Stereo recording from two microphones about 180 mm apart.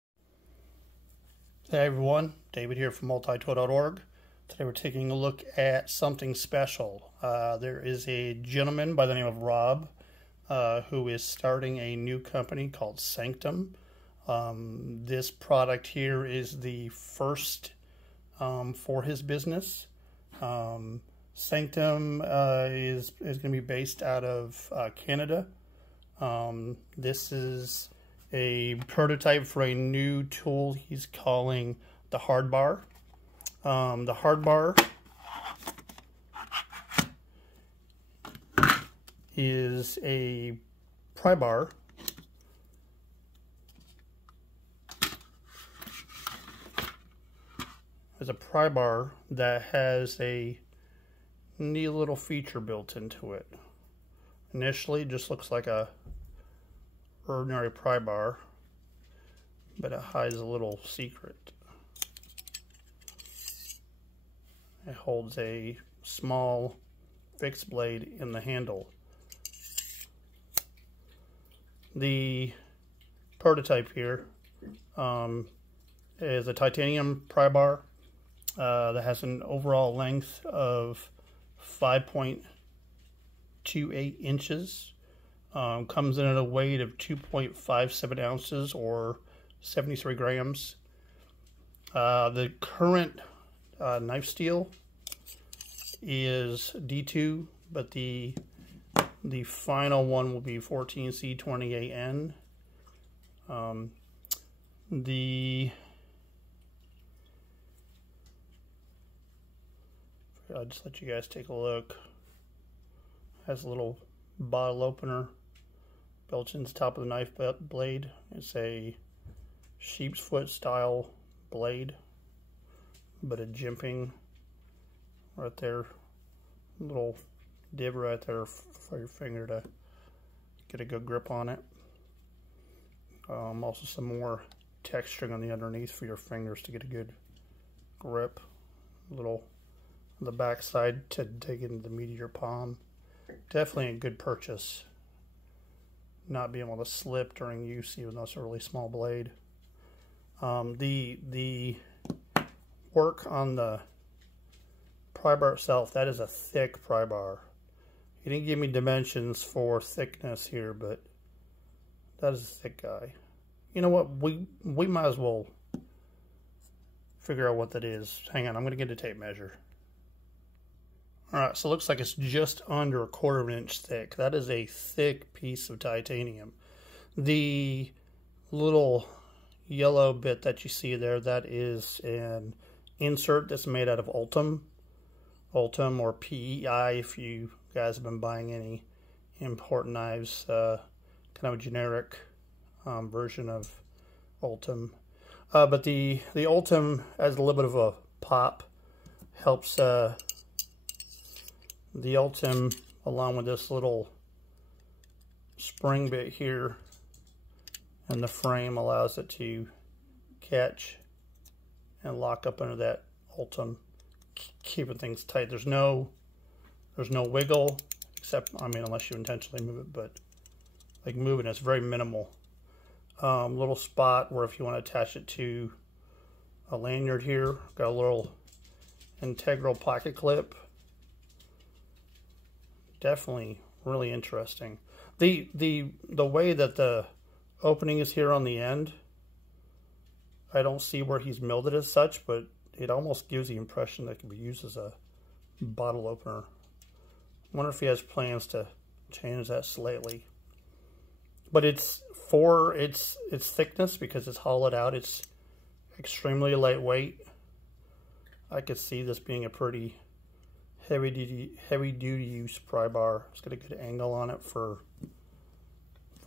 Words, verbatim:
Hey everyone, David here from multi tool dot org. Today we're taking a look at something special. Uh, there is a gentleman by the name of Rob uh, who is starting a new company called Sanctum. Um, this product here is the first um, for his business. Um, Sanctum uh, is, is going to be based out of uh, Canada. Um, this is a prototype for a new tool he's calling the Hard Bar. Um, the Hard Bar is a pry bar is a pry bar that has a neat little feature built into it. Initially, it just looks like a ordinary pry bar, but it hides a little secret. It holds a small fixed blade in the handle. The prototype here um, is a titanium pry bar uh, that has an overall length of five point two eight inches. Um, comes in at a weight of two point five seven ounces or seventy-three grams. Uh, the current uh, knife steel is D two, but the the final one will be fourteen C twenty-eight N. Um, the I'll just let you guys take a look. Has a little bottle opener built into the top of the knife blade. It's a sheep's foot style blade, but a jimping right there, little div right there for your finger to get a good grip on it. Um, also some more texturing on the underneath for your fingers to get a good grip. A little on the back side to dig into the meat of your palm. Definitely a good purchase. Not being able to slip during use, even though it's a really small blade. Um, the the work on the pry bar itself, that is a thick pry bar. He didn't give me dimensions for thickness here, but that is a thick guy. You know what? We we might as well figure out what that is. Hang on, I'm going to get a tape measure. Alright, so it looks like it's just under a quarter of an inch thick. That is a thick piece of titanium. The little yellow bit that you see there, that is an insert that's made out of Ultem. Ultem or P E I if you guys have been buying any import knives. Uh, kind of a generic um, version of Ultem. Uh, but the, the Ultem has a little bit of a pop. Helps... Uh, The Ultem, along with this little spring bit here and the frame, allows it to catch and lock up under that Ultem, keeping things tight. There's no, there's no wiggle, except, I mean, unless you intentionally move it, but like moving, it's very minimal. Um, little spot where if you want to attach it to a lanyard here, got a little integral pocket clip. Definitely really interesting. The the the way that the opening is here on the end, I don't see where he's milled it as such, but it almost gives the impression that it can be used as a bottle opener. I wonder if he has plans to change that slightly. But it's for its its thickness, because it's hollowed out, it's extremely lightweight. I could see this being a pretty heavy duty heavy duty use pry bar. It's got a good angle on it for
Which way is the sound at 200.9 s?
15° left (ahead or behind).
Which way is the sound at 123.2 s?
10° left (ahead or behind).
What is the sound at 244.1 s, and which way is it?
Speech, 10° left (ahead or behind).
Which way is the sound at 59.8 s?
5° left (ahead or behind).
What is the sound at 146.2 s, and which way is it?
Speech, 5° left (ahead or behind).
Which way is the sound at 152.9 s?
15° left (ahead or behind).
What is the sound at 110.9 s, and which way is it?
Speech, 10° left (ahead or behind).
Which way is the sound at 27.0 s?
15° left (ahead or behind).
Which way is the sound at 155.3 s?
15° left (ahead or behind).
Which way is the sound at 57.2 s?
5° left (ahead or behind).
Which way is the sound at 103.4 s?
10° left (ahead or behind).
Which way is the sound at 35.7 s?
5° left (ahead or behind).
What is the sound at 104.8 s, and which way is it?
Speech, 5° right (ahead or behind).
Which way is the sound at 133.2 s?
10° left (ahead or behind).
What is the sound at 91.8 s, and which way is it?
Speech, 5° right (ahead or behind).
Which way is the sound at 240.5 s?
15° left (ahead or behind).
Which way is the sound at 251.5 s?
10° left (ahead or behind).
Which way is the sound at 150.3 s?
15° left (ahead or behind).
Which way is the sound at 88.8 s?
Centre (ahead or behind).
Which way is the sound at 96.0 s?
Centre (ahead or behind).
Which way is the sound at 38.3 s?
Centre (ahead or behind).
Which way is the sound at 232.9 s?
10° left (ahead or behind).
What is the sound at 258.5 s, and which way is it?
Speech, 10° left (ahead or behind).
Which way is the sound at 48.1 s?
10° left (ahead or behind).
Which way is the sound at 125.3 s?
10° left (ahead or behind).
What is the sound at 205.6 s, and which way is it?
Speech, 10° left (ahead or behind).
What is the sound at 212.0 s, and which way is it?
Speech, 5° left (ahead or behind).